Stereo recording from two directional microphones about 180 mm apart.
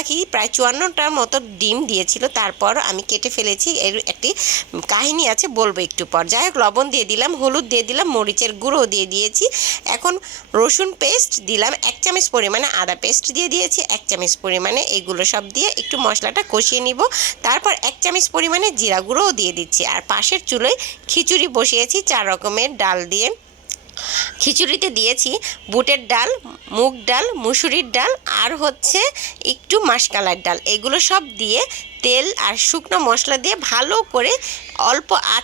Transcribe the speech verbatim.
কি প্রায় চুয়ান্নটার মতো ডিম দিয়েছিল, তারপর আমি কেটে ফেলেছি। এর একটি কাহিনী আছে, বলবো একটু পর। যাই হোক, লবণ দিয়ে দিলাম, হলুদ দিয়ে দিলাম, মরিচের গুঁড়ো দিয়ে দিয়েছি। এখন রসুন পেস্ট দিলাম এক চামচ পরিমাণে, আদা পেস্ট দিয়ে দিয়েছি এক চামচ পরিমাণে। এইগুলো সব দিয়ে একটু মশলাটা কষিয়ে নিব। তারপর এক চামচ পরিমাণে জিরা গুঁড়োও দিয়ে দিচ্ছি। আর পাশের চুলোয় খিচুড়ি বসিয়েছি চার রকমের ডাল দিয়ে। খিচুড়িতে দিয়েছি বুটের ডাল, মুগ ডাল, মুসুরির ডাল আর হচ্ছে একটু মাসকালার ডাল। এগুলো সব দিয়ে তেল আর শুকনো মশলা দিয়ে ভালো করে অল্প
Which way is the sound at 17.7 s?
20° right (ahead or behind).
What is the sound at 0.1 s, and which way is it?
A woman's voice, 15° right (ahead or behind).